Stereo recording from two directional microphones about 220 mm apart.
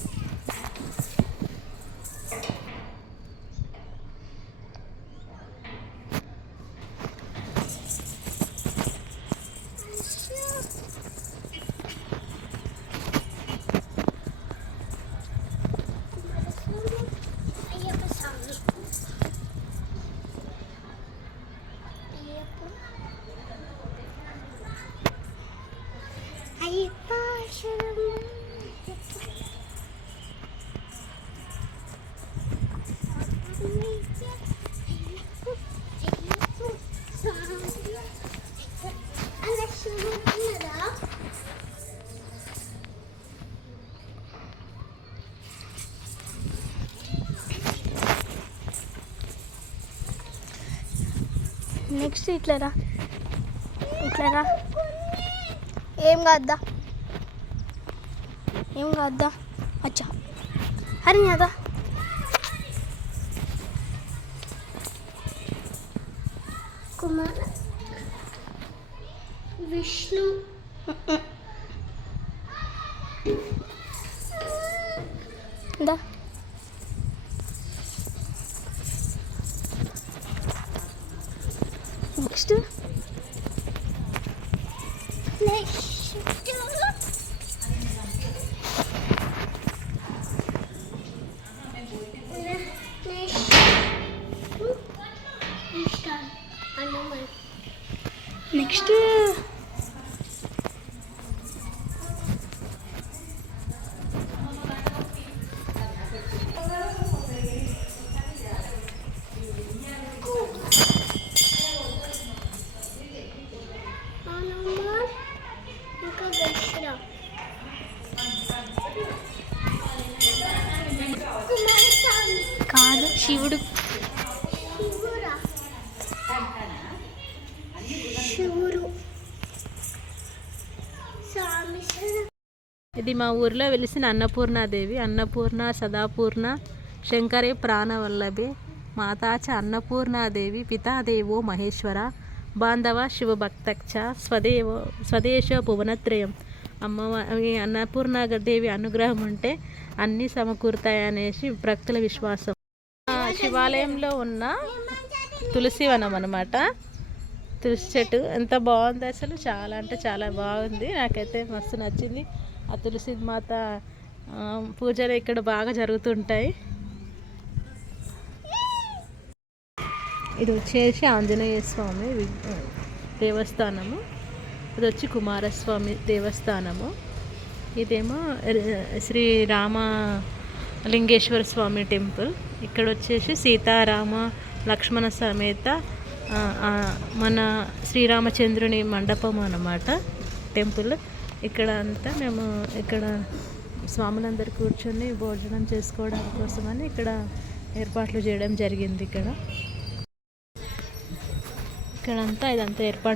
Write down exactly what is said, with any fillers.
Next ఇట్లరా ఇట్లరా ఏం కాద్దా ఏం కాద్దా అచ్చా హరి అదా కుమార్ విష్ణు దా నెక్స్ట్ నెక్స్ట్ కాదు శివుడు శివుడు ఇది మా ఊరిలో వెలిసిన అన్నపూర్ణాదేవి. అన్నపూర్ణ సదాపూర్ణ శంకరే ప్రాణవల్లభే మాతాచ అన్నపూర్ణాదేవి పితాదేవో మహేశ్వర బాంధవ శివభక్తచ్చ స్వదేవ స్వదేశ భువనత్రయం. అమ్మవారి అన్నపూర్ణాదేవి అనుగ్రహం ఉంటే అన్నీ సమకూరుతాయి అనేసి భక్తుల విశ్వాసం. శివాలయంలో ఉన్న తులసి వనం అన్నమాట. తులసి చెట్టు ఎంత బాగుంది అసలు, చాలా అంటే చాలా బాగుంది. నాకైతే మస్తు నచ్చింది. ఆ తులసి మాత పూజలు ఇక్కడ బాగా జరుగుతుంటాయి. ఇది వచ్చేసి ఆంజనేయ స్వామి దేవస్థానము, ఇది వచ్చి కుమారస్వామి దేవస్థానము, ఇదేమో శ్రీ రామ లింగేశ్వర స్వామి టెంపుల్. ఇక్కడ వచ్చేసి సీతారామ లక్ష్మణ సమేత మన శ్రీరామచంద్రుని మండపం అన్నమాట టెంపుల్. ఇక్కడ అంతా మేము ఇక్కడ స్వాములందరూ కూర్చొని భోజనం చేసుకోవడం కోసమని ఇక్కడ ఏర్పాట్లు చేయడం జరిగింది. ఇక్కడ ఇక్కడంతా ఇదంతా ఏర్పాటు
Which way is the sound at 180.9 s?
Centre (ahead or behind).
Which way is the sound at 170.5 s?
25° right (ahead or behind).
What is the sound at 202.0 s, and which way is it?
Speech, 5° right (ahead or behind).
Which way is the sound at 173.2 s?
5° right (ahead or behind).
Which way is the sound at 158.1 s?
Centre (ahead or behind).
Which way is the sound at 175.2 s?
Centre (ahead or behind).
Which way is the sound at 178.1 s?
5° left (ahead or behind).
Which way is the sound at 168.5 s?
35° left (ahead or behind).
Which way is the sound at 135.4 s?
10° right (ahead or behind).